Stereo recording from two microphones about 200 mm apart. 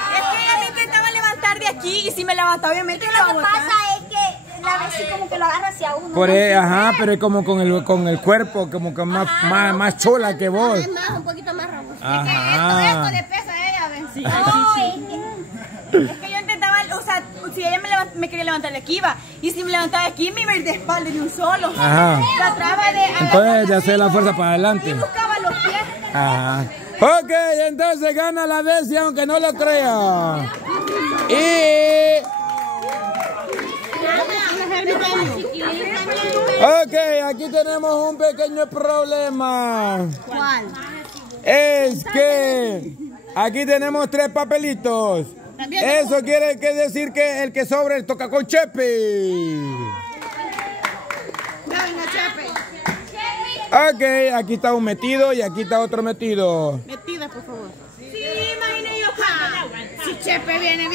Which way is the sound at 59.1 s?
60° left (ahead or behind).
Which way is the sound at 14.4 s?
30° right (ahead or behind).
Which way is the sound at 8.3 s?
15° right (ahead or behind).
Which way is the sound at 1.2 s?
5° left (ahead or behind).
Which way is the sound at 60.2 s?
60° left (ahead or behind).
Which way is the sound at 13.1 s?
40° left (ahead or behind).